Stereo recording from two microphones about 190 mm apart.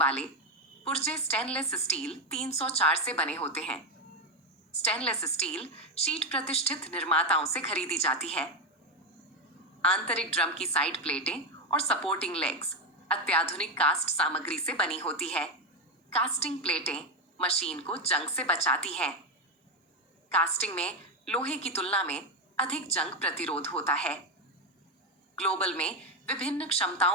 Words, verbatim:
पाले पुर्जे stainless steel तीन सौ चार से बने होते हैं। स्टेनलेस स्टील शीट प्रतिष्ठित निर्माताओं से खरीदी जाती है। आंतरिक ड्रम की साइड प्लेटें और सपोर्टिंग लेग्स अत्याधुनिक कास्ट सामग्री से बनी होती है। कास्टिंग प्लेटें मशीन को जंग से बचाती हैं। कास्टिंग में लोहे की तुलना में अधिक जंग प्रतिरोध होता है। ग्लोबल में विभिन्न क्षमताओं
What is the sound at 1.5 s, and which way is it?
Speech, 35° left (ahead or behind).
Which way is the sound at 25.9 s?
35° left (ahead or behind).